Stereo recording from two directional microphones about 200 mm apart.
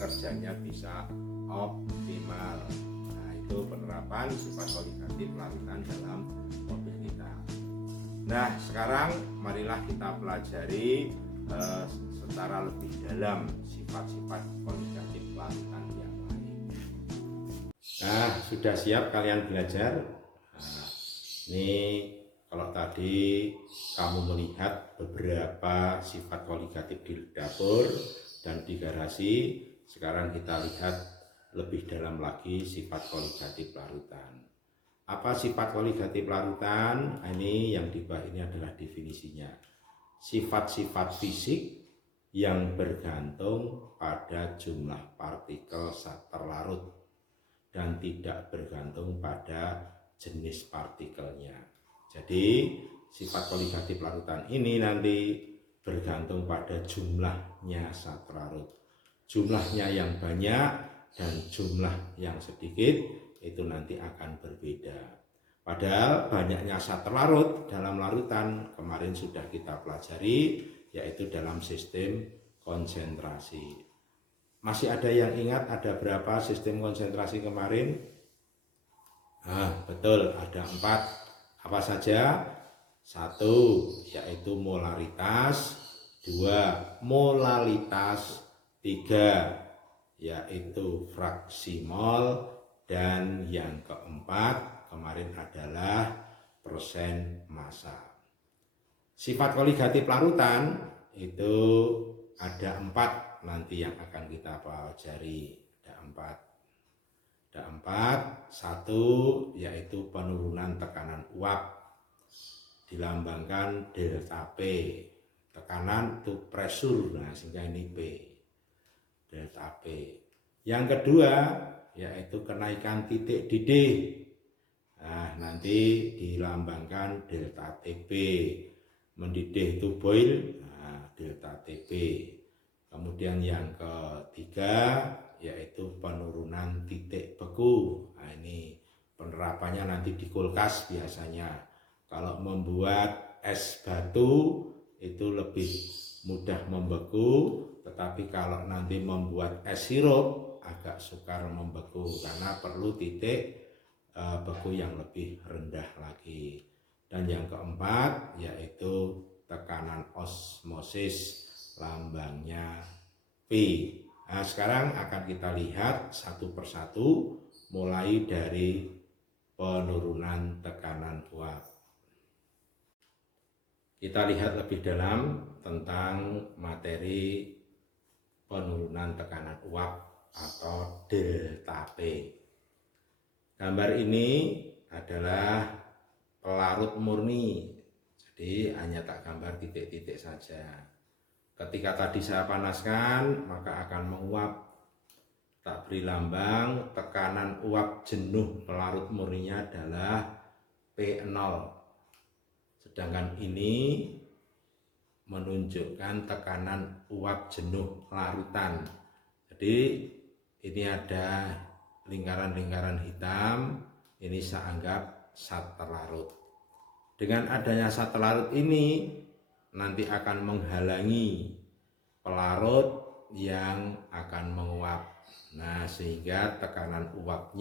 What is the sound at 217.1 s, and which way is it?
Speech, 45° left (ahead or behind).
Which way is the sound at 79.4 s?
35° left (ahead or behind).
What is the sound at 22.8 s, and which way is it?
Speech, 40° left (ahead or behind).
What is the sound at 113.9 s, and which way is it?
Speech, 40° left (ahead or behind).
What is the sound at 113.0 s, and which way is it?
Speech, 40° left (ahead or behind).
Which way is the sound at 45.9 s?
40° left (ahead or behind).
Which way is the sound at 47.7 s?
40° left (ahead or behind).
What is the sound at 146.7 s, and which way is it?
Speech, 40° left (ahead or behind).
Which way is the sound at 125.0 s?
40° left (ahead or behind).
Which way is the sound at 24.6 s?
40° left (ahead or behind).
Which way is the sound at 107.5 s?
40° left (ahead or behind).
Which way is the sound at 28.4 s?
40° left (ahead or behind).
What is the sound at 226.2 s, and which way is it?
Speech, 45° left (ahead or behind).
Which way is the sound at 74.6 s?
35° left (ahead or behind).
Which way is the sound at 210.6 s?
45° left (ahead or behind).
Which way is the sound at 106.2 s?
40° left (ahead or behind).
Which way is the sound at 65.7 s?
35° left (ahead or behind).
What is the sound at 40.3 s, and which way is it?
Speech, 40° left (ahead or behind).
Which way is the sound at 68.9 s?
35° left (ahead or behind).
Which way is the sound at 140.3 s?
40° left (ahead or behind).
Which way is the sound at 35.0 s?
40° left (ahead or behind).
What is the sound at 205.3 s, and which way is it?
Speech, 50° left (ahead or behind).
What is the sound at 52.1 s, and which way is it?
Speech, 40° left (ahead or behind).